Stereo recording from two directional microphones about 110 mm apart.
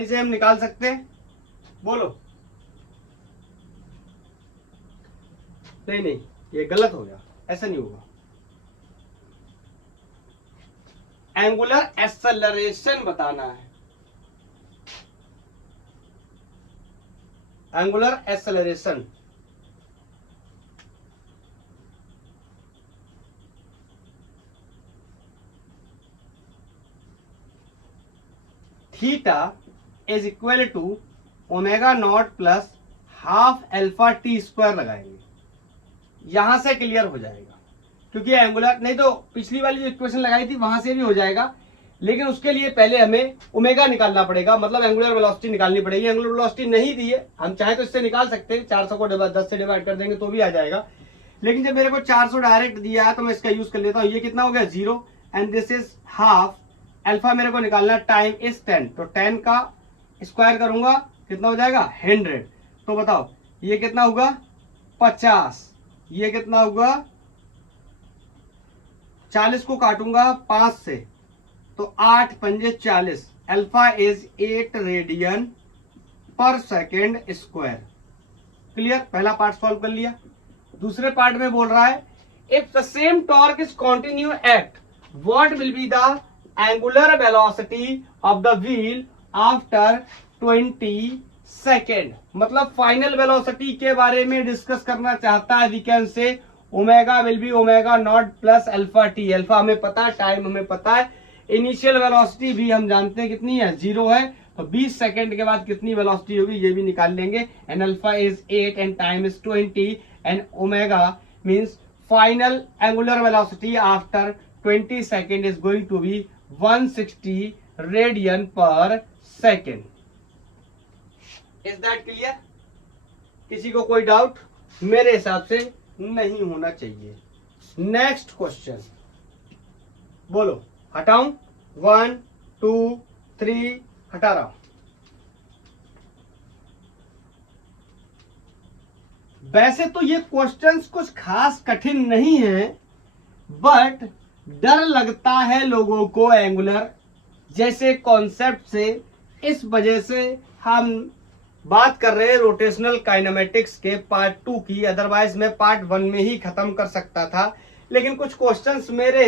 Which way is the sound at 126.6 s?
30° left (ahead or behind).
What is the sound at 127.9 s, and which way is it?
Speech, 15° left (ahead or behind).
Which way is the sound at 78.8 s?
25° left (ahead or behind).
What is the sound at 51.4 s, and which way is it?
Speech, 30° left (ahead or behind).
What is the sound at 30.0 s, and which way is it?
Speech, 30° left (ahead or behind).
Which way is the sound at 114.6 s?
15° left (ahead or behind).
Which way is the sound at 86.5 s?
35° right (ahead or behind).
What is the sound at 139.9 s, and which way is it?
Speech, 15° left (ahead or behind).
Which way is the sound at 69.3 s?
30° left (ahead or behind).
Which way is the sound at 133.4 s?
20° left (ahead or behind).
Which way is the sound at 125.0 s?
10° left (ahead or behind).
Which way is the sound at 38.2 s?
30° left (ahead or behind).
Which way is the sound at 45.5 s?
20° left (ahead or behind).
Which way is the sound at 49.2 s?
45° left (ahead or behind).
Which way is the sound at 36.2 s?
30° left (ahead or behind).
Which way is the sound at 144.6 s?
10° left (ahead or behind).